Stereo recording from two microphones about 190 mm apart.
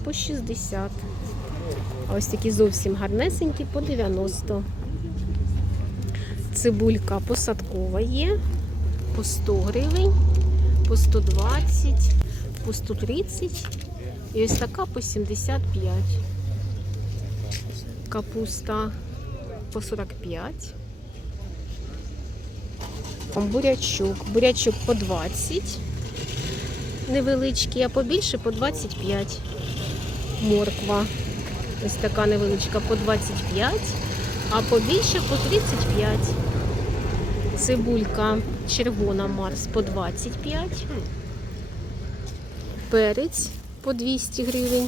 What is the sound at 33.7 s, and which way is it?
Vehicle, 50° right (ahead or behind).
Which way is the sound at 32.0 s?
5° right (ahead or behind).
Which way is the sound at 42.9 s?
20° right (ahead or behind).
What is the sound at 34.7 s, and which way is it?
Speech, 50° right (ahead or behind).